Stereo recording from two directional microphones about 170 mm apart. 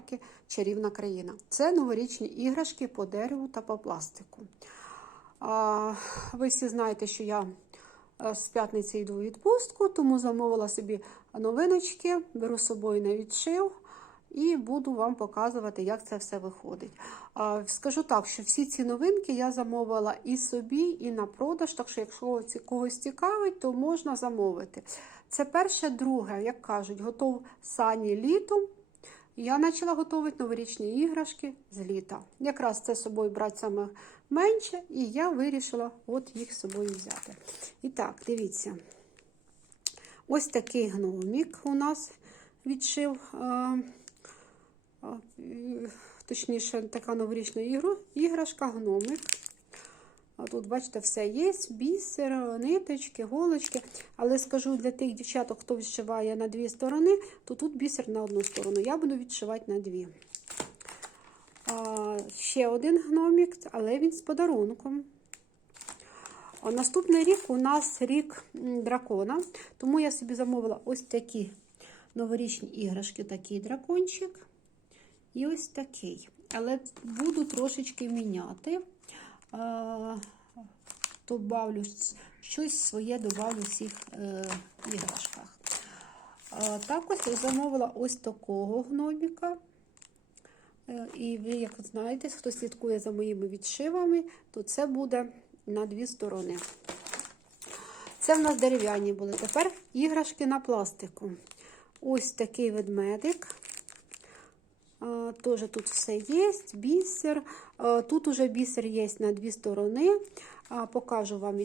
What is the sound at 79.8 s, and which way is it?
Speech, 10° right (ahead or behind).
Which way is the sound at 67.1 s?
10° right (ahead or behind).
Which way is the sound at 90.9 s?
10° right (ahead or behind).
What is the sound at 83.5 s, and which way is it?
Speech, 10° left (ahead or behind).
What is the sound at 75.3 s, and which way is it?
Speech, 10° right (ahead or behind).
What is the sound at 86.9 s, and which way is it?
Speech, 10° right (ahead or behind).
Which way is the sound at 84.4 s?
5° left (ahead or behind).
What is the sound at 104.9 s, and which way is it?
Speech, 10° right (ahead or behind).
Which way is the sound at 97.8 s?
Centre (ahead or behind).